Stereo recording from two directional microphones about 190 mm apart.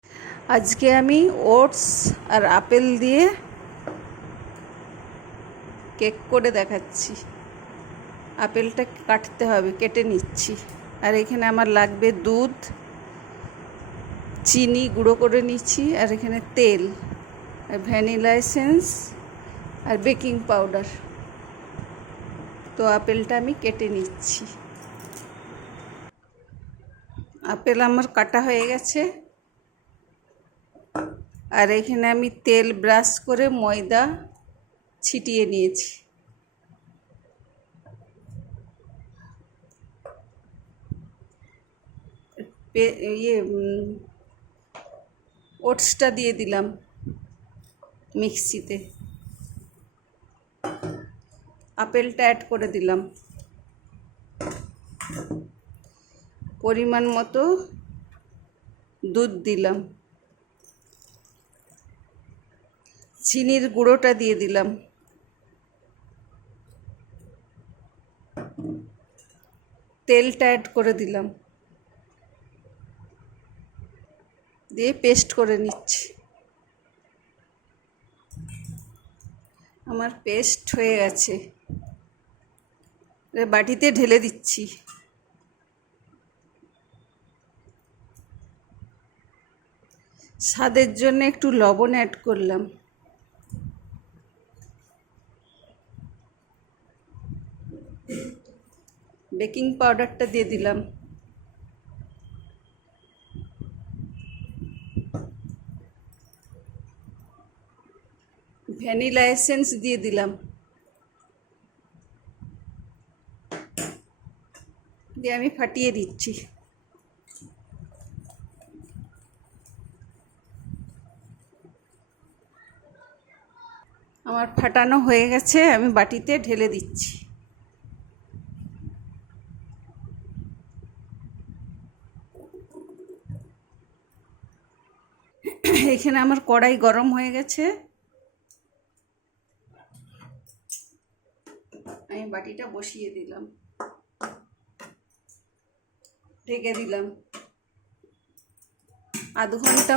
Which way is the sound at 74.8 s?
45° right (ahead or behind).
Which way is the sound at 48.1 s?
55° right (ahead or behind).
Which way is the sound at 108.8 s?
45° right (ahead or behind).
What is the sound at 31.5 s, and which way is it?
A woman's voice, 55° right (ahead or behind).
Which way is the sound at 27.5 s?
60° right (ahead or behind).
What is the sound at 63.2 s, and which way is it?
Speech, 60° right (ahead or behind).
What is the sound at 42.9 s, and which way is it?
Speech, 55° right (ahead or behind).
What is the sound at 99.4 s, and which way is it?
Speech, 50° right (ahead or behind).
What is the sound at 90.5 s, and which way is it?
Speech, 50° right (ahead or behind).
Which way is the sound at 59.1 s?
60° right (ahead or behind).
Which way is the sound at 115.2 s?
50° right (ahead or behind).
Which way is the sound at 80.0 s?
55° right (ahead or behind).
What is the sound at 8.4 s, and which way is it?
A woman's voice, 45° right (ahead or behind).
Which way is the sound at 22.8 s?
55° right (ahead or behind).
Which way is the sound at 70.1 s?
50° right (ahead or behind).